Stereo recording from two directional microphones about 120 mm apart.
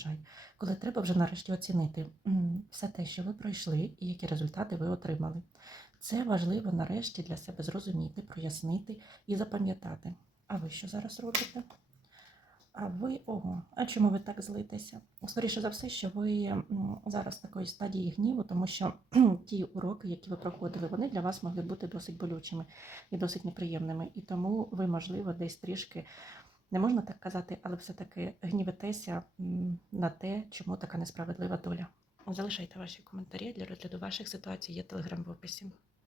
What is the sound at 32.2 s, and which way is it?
Speech, 10° right (ahead or behind).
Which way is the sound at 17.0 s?
50° right (ahead or behind).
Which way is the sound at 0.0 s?
30° right (ahead or behind).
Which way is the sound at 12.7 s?
35° right (ahead or behind).